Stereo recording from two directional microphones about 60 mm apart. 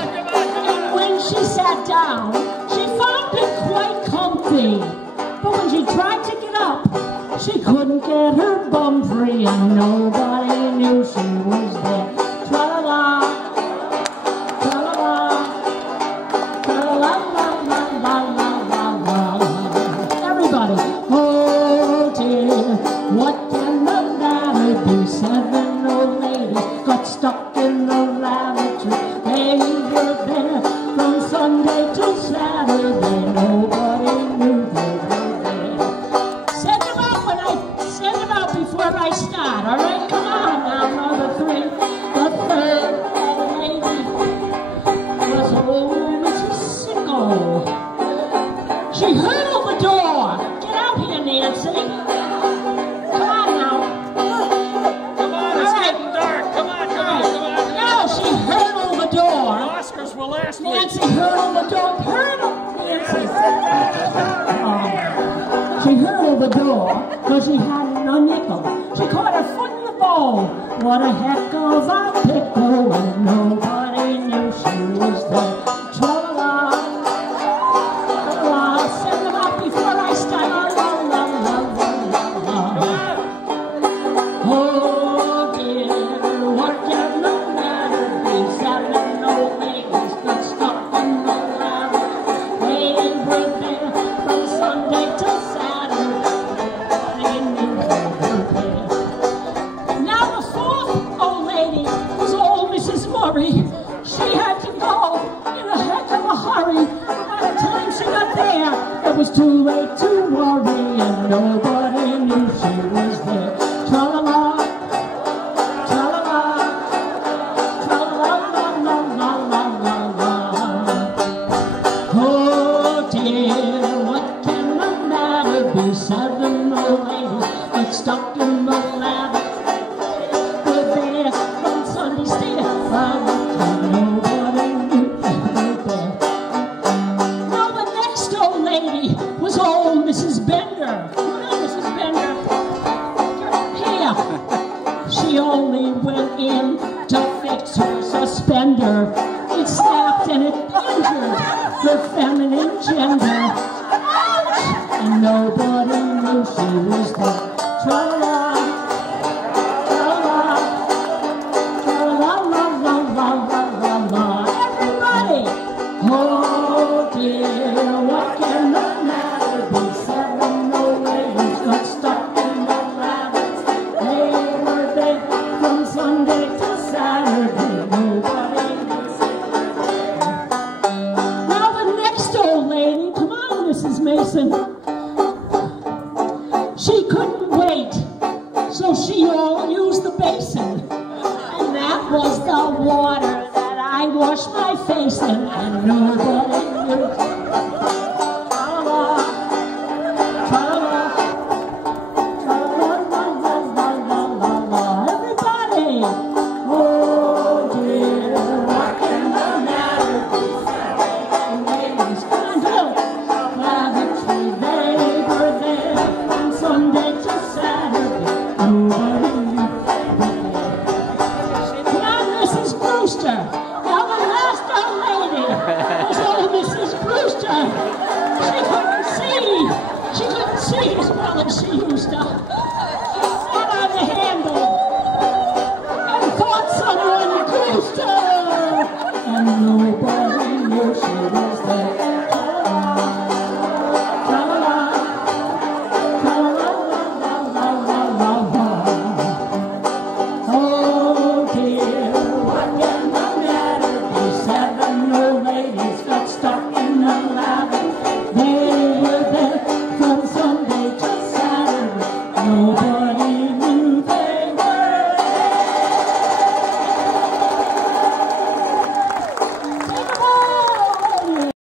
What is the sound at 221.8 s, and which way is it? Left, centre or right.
Music, centre.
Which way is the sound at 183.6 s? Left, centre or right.
Centre.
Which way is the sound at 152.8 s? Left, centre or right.
Left.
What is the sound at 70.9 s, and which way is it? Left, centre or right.
Music, left.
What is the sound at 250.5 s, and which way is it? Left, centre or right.
Music, left.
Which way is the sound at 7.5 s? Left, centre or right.
Left.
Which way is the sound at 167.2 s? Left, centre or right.
Left.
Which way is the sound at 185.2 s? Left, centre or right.
Centre.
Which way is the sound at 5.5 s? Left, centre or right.
Centre.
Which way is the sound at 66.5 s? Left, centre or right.
Left.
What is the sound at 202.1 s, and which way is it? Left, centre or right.
Music, centre.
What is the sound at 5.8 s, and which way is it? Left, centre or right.
A woman's voice, left.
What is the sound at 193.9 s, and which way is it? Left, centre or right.
Music, centre.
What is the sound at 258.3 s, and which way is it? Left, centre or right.
Music, left.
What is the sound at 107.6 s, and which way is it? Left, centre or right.
Music, left.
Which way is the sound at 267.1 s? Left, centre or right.
Left.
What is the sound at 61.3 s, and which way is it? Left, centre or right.
Music, left.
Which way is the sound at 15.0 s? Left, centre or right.
Left.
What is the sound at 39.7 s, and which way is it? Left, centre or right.
Music, centre.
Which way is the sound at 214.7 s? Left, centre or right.
Left.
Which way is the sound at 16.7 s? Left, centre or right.
Centre.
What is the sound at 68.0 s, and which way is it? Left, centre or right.
Music, left.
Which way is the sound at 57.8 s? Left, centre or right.
Centre.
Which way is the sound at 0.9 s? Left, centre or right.
Centre.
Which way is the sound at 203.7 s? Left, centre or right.
Centre.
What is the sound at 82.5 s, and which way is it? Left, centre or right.
Music, centre.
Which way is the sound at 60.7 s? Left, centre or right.
Centre.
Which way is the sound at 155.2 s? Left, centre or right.
Centre.